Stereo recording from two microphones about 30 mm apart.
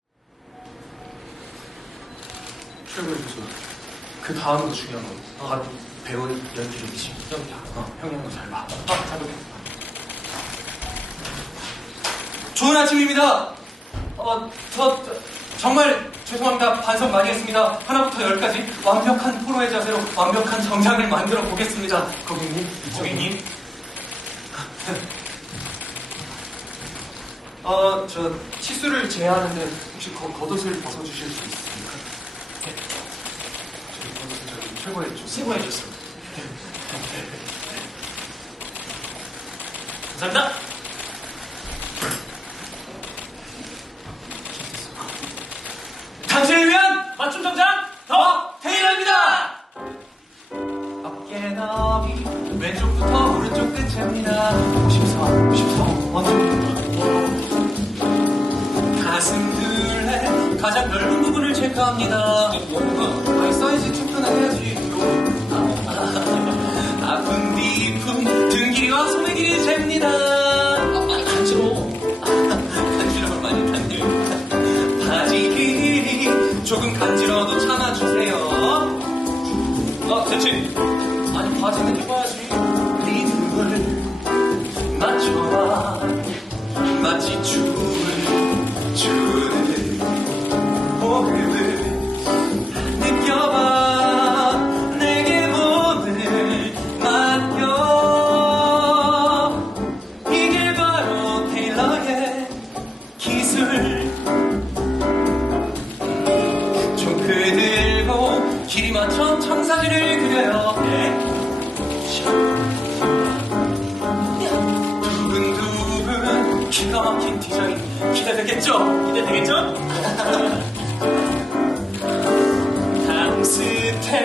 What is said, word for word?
최고였어. 그 다음도 중요한 거. 아, 배우 연기력이지. 연기야. 어, 형이 한 거 잘 봐. 아, 잘 볼게. 좋은 아침입니다. 어, 저, 저 정말 죄송합니다. 반성 많이 했습니다. 하나부터 열까지 완벽한 프로의 자세로 완벽한 정장을 만들어 보겠습니다. 고객님, 고객님. 어, 저 치수를 재하는데 혹시 거, 겉옷을 벗어주실 수 있습니까? 네. 저기 겉옷을 저기 최고해줬어. 최고해줬어. 감사합니다. 당신을 위한 맞춤 정장 더 테일러입니다. 어깨너비 왼쪽부터 오른쪽 끝입니다. 오십사, 오십사, 완전 가슴 둘레 가장 넓은 부분을 체크합니다. 아니 사이즈 체크는 해야지. 아픈 뒤품 등 길이와 소매 길이 잽니다. 아, 많이 간지러워. 간지러워 많이 간지러워. 바지 길이 조금 간지러워도 참아주세요. 아 됐지? 아니 바지는 입어야지. 리듬을 맞춰라 마치 춤을 추는 호흡을 느껴봐. 내게 몸을 맡겨. 이게 바로 테일러의 기술. 초크 들고 길이 맞춰 청사진을 그려요. 네. 두근두근 기가 막힌 디자인 기대되겠죠? 기대되겠죠?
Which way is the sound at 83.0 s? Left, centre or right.
Centre.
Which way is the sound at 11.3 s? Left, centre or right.
Centre.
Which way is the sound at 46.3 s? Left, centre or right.
Centre.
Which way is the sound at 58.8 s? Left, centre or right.
Centre.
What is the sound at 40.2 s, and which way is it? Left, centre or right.
A man's voice, centre.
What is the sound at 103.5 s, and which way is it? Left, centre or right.
Music, centre.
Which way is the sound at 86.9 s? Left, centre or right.
Centre.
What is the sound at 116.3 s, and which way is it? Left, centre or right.
Music, centre.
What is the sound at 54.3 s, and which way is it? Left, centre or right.
Music, centre.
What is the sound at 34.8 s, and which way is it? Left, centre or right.
A man's voice, centre.